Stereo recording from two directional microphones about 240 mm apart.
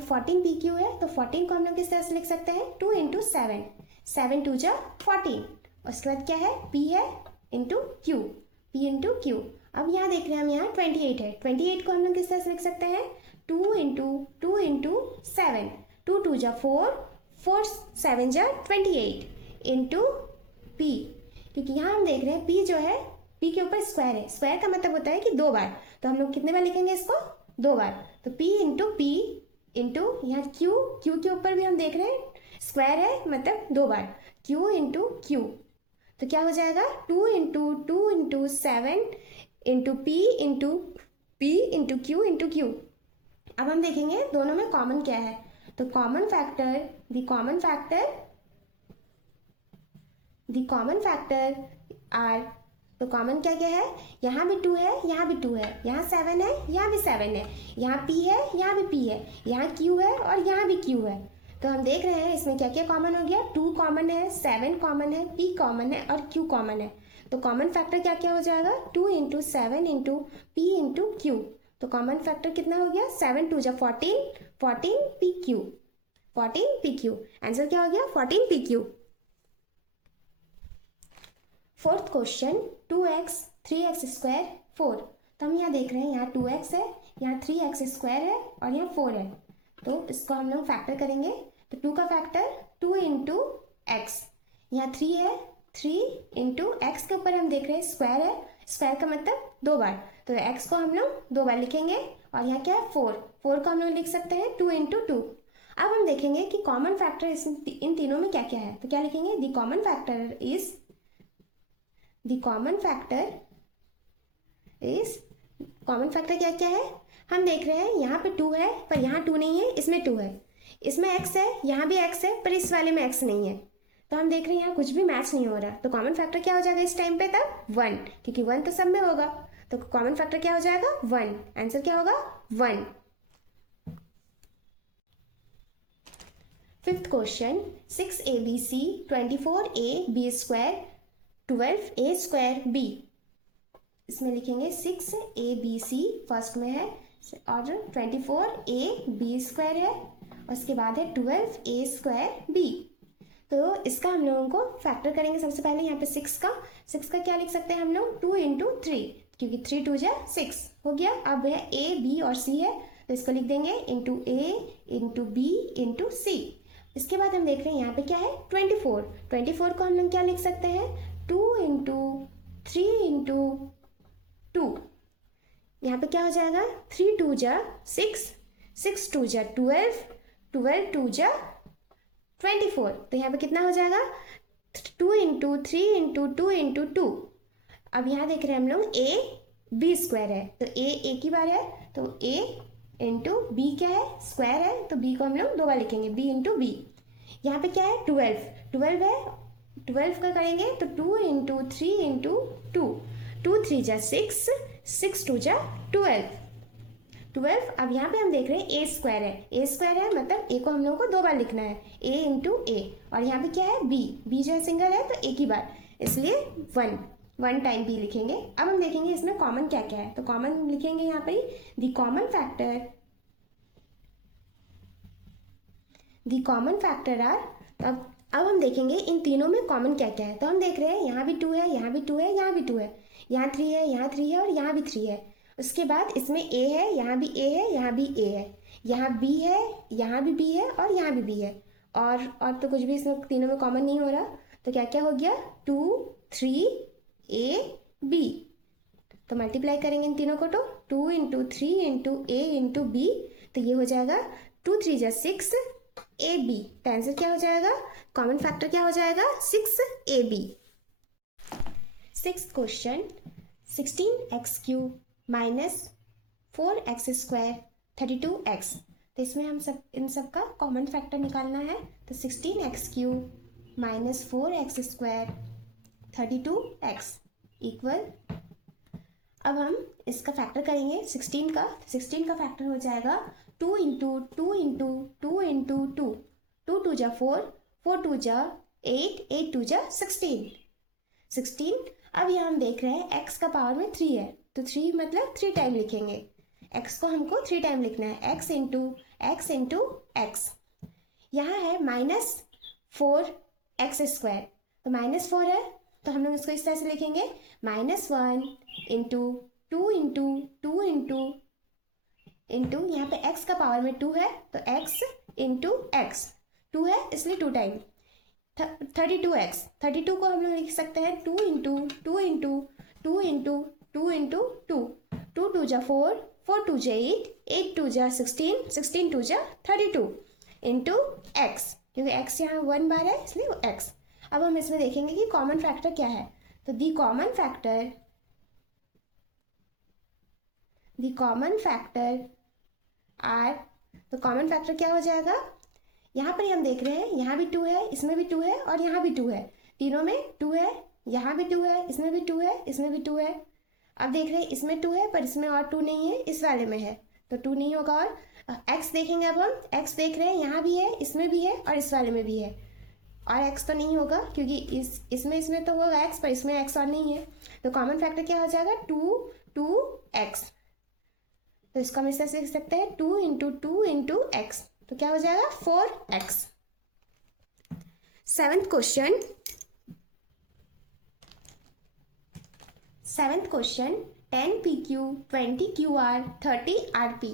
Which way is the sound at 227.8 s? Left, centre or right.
Right.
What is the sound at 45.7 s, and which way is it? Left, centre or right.
Speech, right.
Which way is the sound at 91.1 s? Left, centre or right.
Right.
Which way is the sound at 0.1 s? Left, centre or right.
Right.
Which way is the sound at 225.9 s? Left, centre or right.
Right.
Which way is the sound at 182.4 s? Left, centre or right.
Right.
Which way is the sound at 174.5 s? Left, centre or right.
Right.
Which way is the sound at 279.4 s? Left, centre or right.
Right.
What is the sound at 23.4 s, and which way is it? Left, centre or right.
A woman's voice, right.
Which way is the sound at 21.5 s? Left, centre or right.
Right.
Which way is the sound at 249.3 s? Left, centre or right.
Right.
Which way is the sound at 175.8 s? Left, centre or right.
Right.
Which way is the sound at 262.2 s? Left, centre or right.
Right.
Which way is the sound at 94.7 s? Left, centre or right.
Right.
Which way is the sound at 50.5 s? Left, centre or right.
Right.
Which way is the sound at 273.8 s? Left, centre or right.
Right.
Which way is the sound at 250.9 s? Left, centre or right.
Right.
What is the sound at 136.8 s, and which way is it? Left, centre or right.
A woman's voice, right.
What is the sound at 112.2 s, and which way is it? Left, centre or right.
A woman's voice, right.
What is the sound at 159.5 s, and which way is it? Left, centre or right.
A woman's voice, right.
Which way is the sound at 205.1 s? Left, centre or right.
Right.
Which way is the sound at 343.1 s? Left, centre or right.
Right.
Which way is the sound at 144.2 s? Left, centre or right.
Right.